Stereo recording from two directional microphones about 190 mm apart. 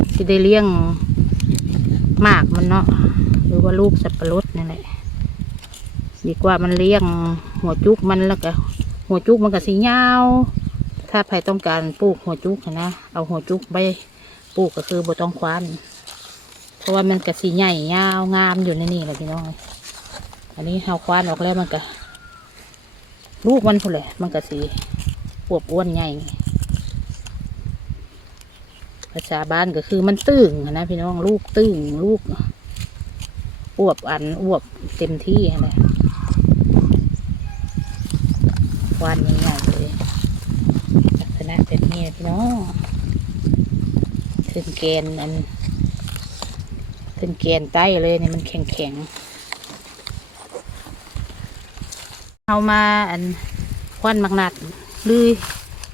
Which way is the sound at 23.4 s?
15° right (ahead or behind).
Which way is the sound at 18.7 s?
25° right (ahead or behind).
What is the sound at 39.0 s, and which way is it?
Speech, 15° right (ahead or behind).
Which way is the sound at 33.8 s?
15° right (ahead or behind).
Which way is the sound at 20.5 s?
25° right (ahead or behind).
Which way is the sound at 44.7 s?
30° right (ahead or behind).